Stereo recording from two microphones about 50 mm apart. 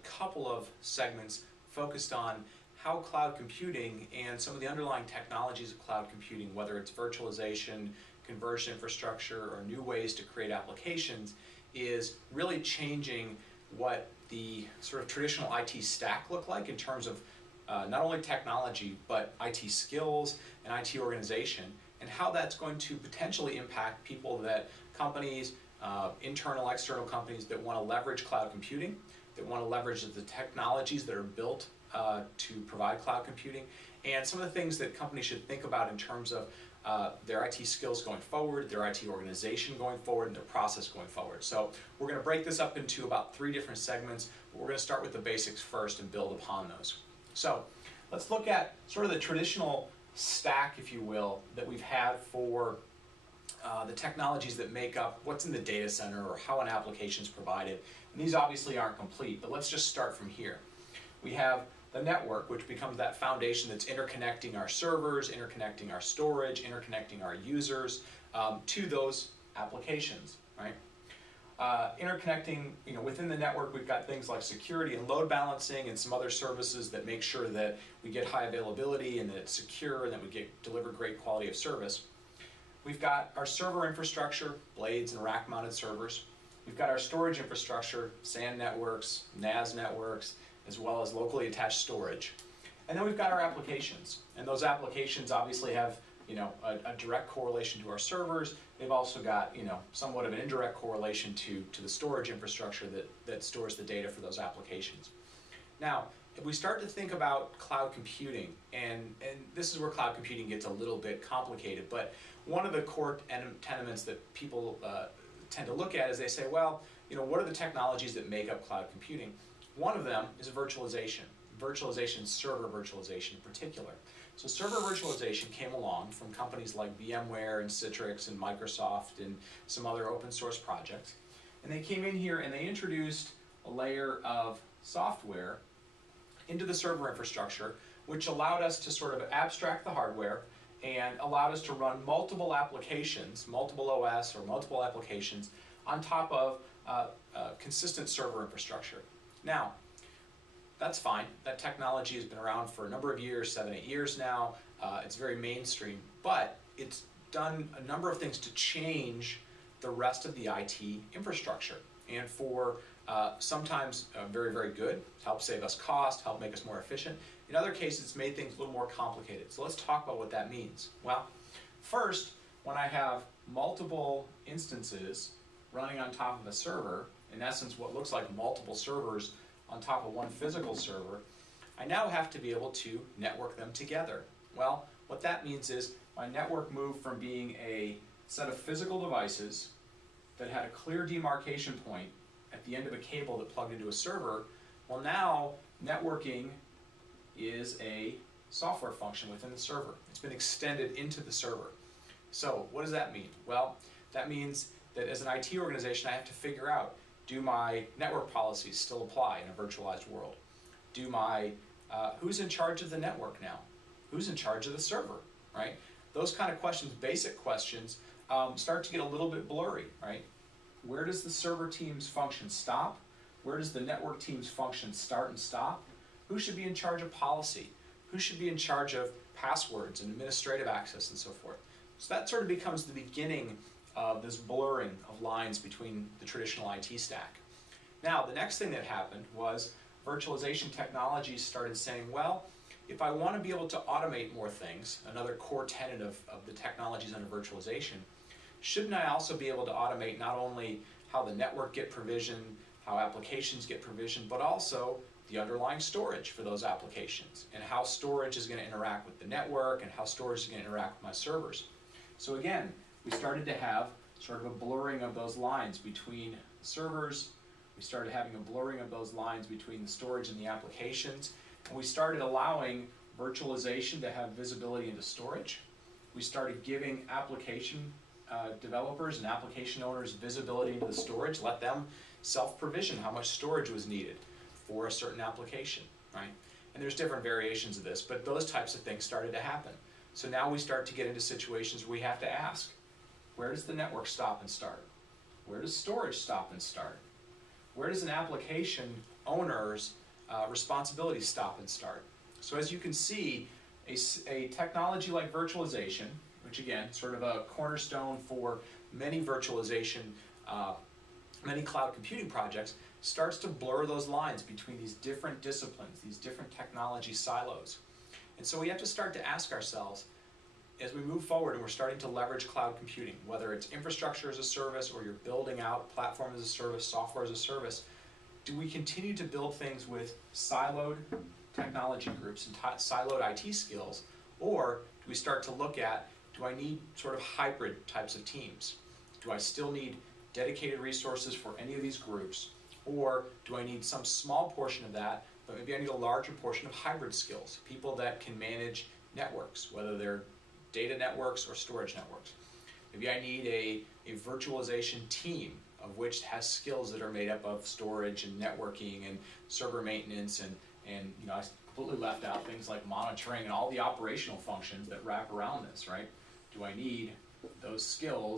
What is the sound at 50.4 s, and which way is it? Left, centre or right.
Speech, centre.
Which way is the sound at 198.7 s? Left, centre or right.
Centre.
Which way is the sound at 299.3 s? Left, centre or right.
Centre.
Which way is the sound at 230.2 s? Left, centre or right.
Centre.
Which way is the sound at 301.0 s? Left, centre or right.
Centre.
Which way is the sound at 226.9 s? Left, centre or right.
Centre.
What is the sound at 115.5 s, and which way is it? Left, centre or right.
Speech, centre.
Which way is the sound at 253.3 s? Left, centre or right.
Centre.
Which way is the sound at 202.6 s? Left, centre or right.
Centre.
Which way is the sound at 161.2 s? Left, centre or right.
Centre.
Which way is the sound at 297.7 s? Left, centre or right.
Centre.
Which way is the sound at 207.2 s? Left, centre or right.
Centre.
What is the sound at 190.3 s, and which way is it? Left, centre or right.
Speech, centre.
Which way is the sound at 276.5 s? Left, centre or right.
Centre.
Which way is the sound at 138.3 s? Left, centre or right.
Centre.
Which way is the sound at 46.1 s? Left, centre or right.
Centre.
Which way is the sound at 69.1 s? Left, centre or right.
Centre.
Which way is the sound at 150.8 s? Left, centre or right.
Centre.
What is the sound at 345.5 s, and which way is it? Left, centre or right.
A man's voice, centre.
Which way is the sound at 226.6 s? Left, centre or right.
Centre.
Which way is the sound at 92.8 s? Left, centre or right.
Centre.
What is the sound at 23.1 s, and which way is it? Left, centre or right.
Speech, centre.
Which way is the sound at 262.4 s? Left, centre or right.
Centre.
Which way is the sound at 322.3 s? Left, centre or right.
Centre.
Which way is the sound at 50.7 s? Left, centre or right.
Centre.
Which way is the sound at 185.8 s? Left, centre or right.
Centre.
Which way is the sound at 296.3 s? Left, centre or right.
Centre.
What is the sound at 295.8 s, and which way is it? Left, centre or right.
Speech, centre.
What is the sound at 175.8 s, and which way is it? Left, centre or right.
Speech, centre.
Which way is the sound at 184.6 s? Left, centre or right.
Centre.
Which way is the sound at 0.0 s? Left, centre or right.
Centre.